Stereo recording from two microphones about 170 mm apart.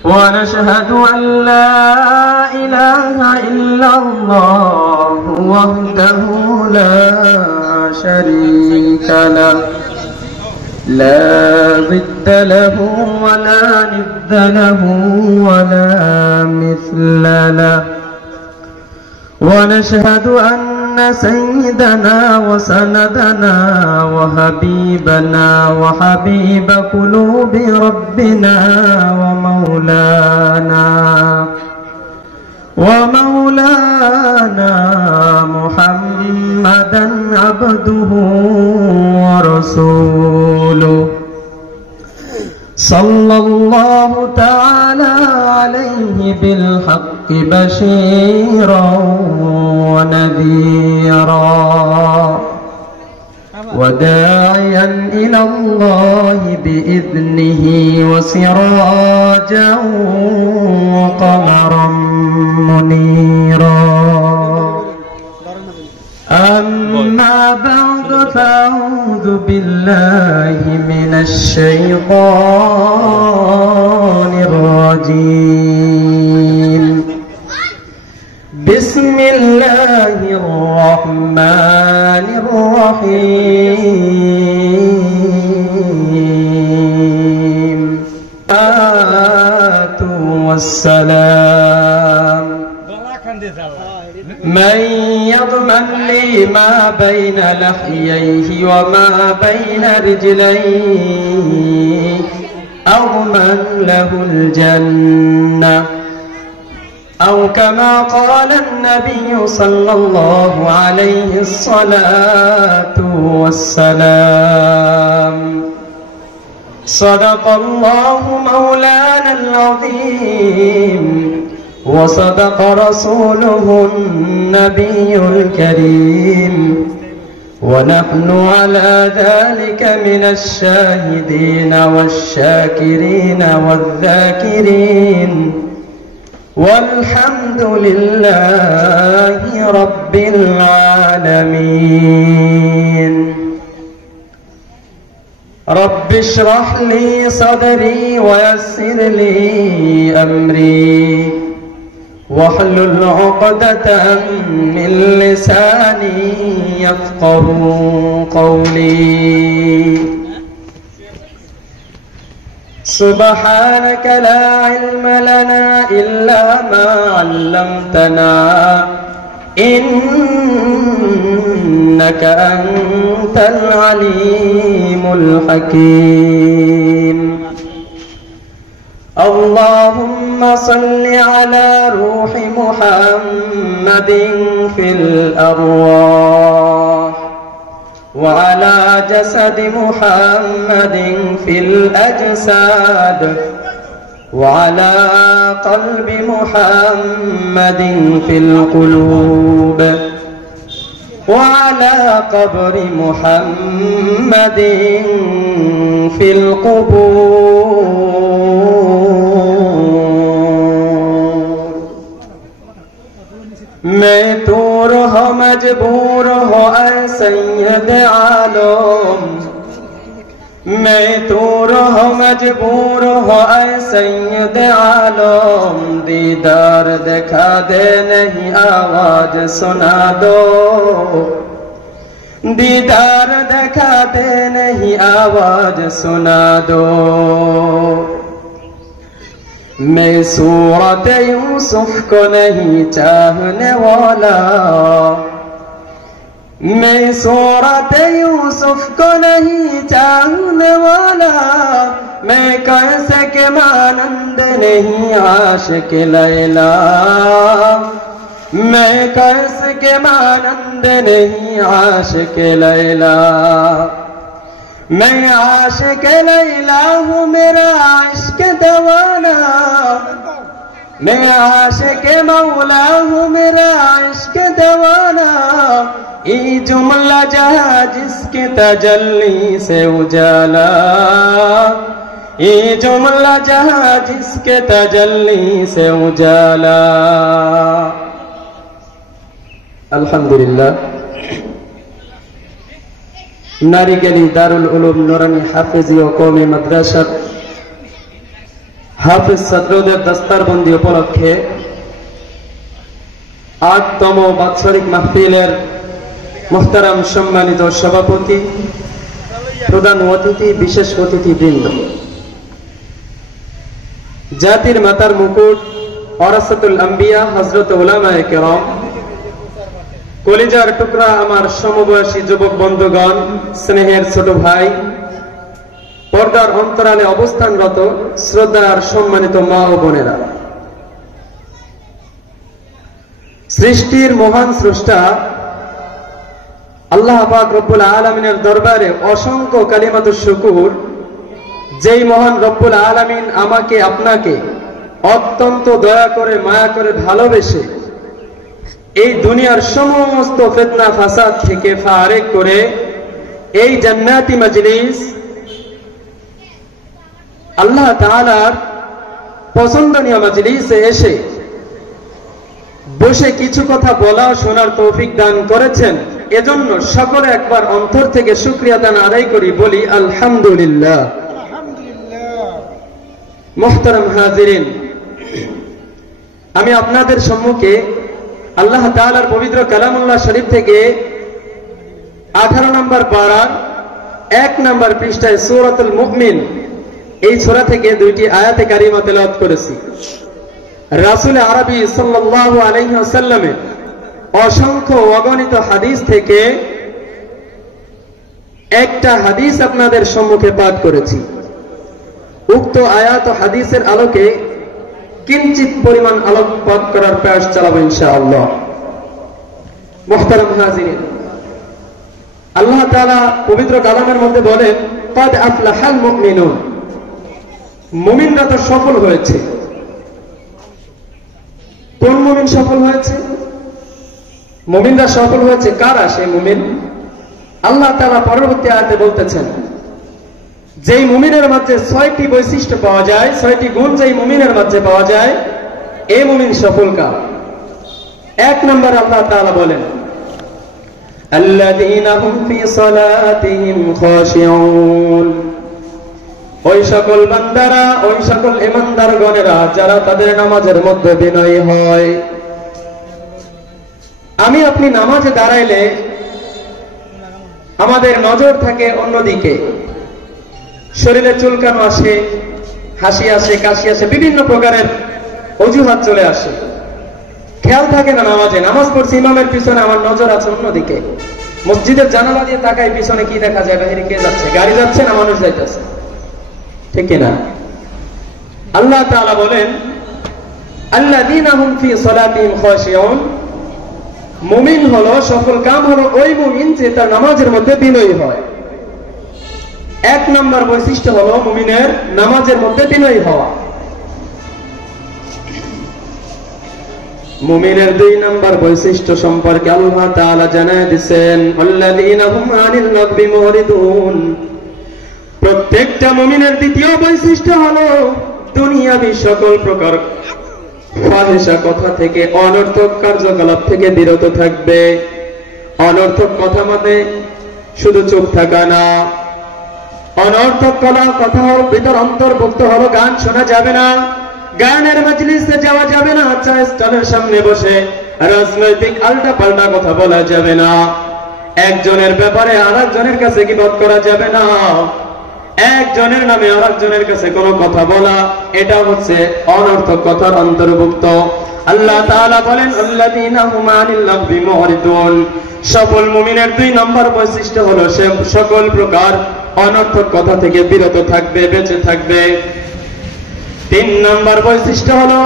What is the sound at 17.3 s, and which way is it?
Mantra, 25° left (ahead or behind).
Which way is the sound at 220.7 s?
35° left (ahead or behind).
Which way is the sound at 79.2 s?
40° left (ahead or behind).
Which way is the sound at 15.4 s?
35° left (ahead or behind).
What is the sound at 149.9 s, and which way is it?
Mantra, 40° left (ahead or behind).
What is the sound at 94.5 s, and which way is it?
Mantra, 35° left (ahead or behind).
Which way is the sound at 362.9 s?
45° left (ahead or behind).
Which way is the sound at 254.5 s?
35° left (ahead or behind).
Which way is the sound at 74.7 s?
35° left (ahead or behind).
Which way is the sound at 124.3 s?
35° left (ahead or behind).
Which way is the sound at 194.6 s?
35° left (ahead or behind).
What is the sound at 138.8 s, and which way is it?
Mantra, 35° left (ahead or behind).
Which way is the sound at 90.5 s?
35° left (ahead or behind).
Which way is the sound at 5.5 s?
30° left (ahead or behind).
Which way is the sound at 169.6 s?
40° left (ahead or behind).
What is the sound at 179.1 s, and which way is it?
Music, 30° left (ahead or behind).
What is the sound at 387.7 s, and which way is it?
A man's voice, 40° left (ahead or behind).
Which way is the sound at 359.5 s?
35° left (ahead or behind).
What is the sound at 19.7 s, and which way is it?
Mantra, 35° left (ahead or behind).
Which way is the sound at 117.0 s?
35° left (ahead or behind).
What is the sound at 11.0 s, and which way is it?
Mantra, 25° left (ahead or behind).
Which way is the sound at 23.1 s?
30° left (ahead or behind).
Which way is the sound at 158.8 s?
40° left (ahead or behind).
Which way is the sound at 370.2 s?
40° left (ahead or behind).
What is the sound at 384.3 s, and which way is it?
A man's voice, 40° left (ahead or behind).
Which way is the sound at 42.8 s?
40° left (ahead or behind).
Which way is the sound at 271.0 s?
35° left (ahead or behind).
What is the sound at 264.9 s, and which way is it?
Music, 35° left (ahead or behind).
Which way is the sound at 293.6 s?
35° left (ahead or behind).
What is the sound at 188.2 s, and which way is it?
Mantra, 30° left (ahead or behind).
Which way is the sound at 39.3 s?
30° left (ahead or behind).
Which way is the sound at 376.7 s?
40° left (ahead or behind).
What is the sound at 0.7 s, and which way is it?
Mantra, 30° left (ahead or behind).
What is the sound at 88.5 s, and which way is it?
Carnatic music, 35° left (ahead or behind).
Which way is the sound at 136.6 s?
40° left (ahead or behind).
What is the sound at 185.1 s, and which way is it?
Mantra, 30° left (ahead or behind).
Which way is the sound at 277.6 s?
35° left (ahead or behind).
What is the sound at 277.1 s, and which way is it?
Music, 35° left (ahead or behind).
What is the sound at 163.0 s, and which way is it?
Music, 35° left (ahead or behind).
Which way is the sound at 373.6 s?
40° left (ahead or behind).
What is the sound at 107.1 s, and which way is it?
Mantra, 35° left (ahead or behind).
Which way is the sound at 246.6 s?
30° left (ahead or behind).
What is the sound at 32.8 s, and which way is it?
Mantra, 35° left (ahead or behind).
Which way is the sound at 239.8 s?
30° left (ahead or behind).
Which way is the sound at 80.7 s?
35° left (ahead or behind).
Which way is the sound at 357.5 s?
30° left (ahead or behind).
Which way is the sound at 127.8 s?
40° left (ahead or behind).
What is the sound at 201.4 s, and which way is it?
Mantra, 35° left (ahead or behind).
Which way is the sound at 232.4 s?
35° left (ahead or behind).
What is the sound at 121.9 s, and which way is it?
Mantra, 40° left (ahead or behind).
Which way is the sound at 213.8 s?
30° left (ahead or behind).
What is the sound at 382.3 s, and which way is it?
A man's voice, 40° left (ahead or behind).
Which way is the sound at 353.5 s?
40° left (ahead or behind).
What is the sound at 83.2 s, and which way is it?
Mantra, 40° left (ahead or behind).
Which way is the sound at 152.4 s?
40° left (ahead or behind).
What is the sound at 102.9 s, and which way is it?
Mantra, 35° left (ahead or behind).